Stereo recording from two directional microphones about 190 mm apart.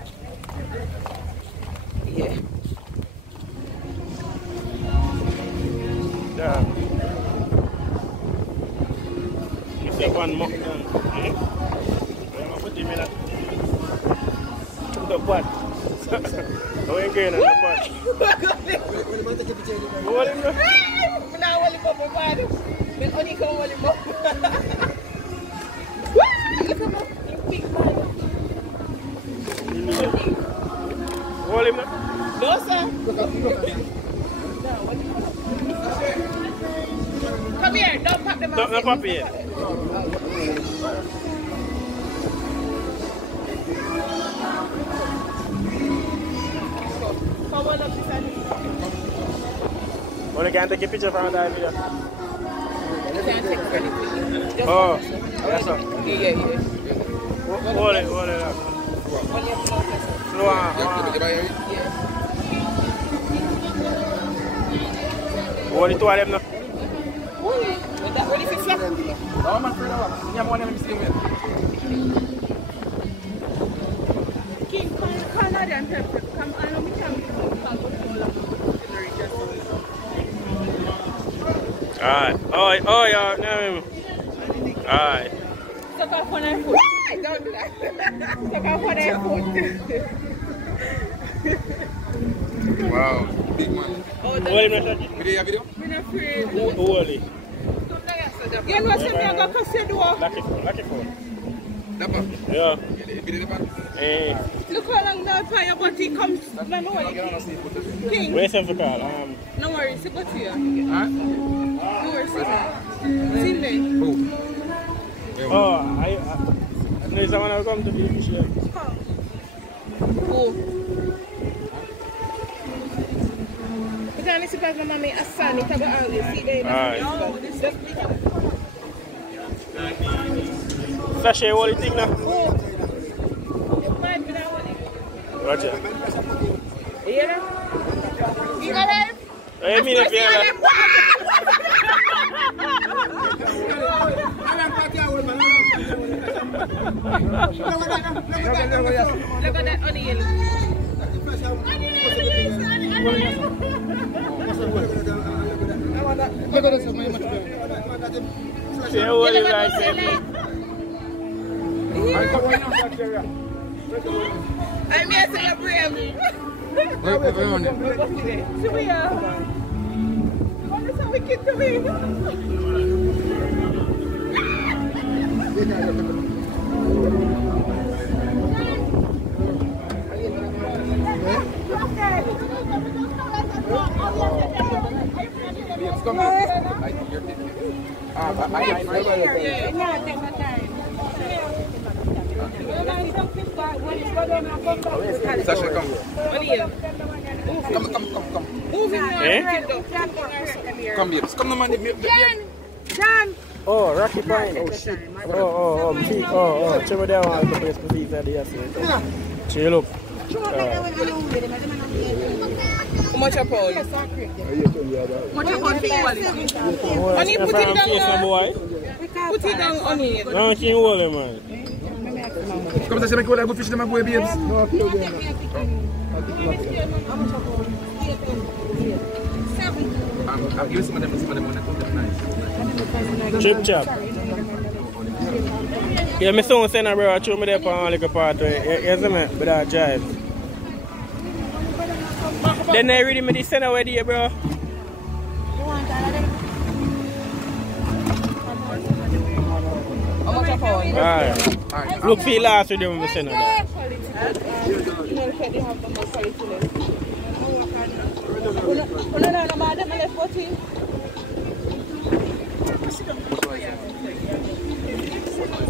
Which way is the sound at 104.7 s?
45° left (ahead or behind).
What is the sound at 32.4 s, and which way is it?
Vehicle, 35° right (ahead or behind).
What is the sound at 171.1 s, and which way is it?
Speech, 65° left (ahead or behind).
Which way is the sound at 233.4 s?
25° left (ahead or behind).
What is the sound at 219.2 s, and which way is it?
Speech, 60° left (ahead or behind).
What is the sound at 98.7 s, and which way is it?
A man's voice, 65° left (ahead or behind).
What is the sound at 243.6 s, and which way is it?
Speech, 10° left (ahead or behind).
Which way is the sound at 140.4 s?
60° right (ahead or behind).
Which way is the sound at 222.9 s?
10° right (ahead or behind).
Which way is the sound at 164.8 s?
55° right (ahead or behind).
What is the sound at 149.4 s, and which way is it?
Speech, 55° right (ahead or behind).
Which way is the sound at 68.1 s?
35° right (ahead or behind).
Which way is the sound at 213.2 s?
60° left (ahead or behind).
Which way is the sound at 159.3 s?
60° right (ahead or behind).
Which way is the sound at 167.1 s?
25° right (ahead or behind).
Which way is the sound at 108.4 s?
35° left (ahead or behind).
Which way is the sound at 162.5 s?
50° right (ahead or behind).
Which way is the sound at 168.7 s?
65° left (ahead or behind).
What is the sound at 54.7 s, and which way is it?
Speech, 5° left (ahead or behind).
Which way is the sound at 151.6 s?
50° left (ahead or behind).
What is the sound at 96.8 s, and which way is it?
Speech, 35° left (ahead or behind).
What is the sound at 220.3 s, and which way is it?
Speech, 25° left (ahead or behind).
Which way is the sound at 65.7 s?
5° left (ahead or behind).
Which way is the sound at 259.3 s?
15° right (ahead or behind).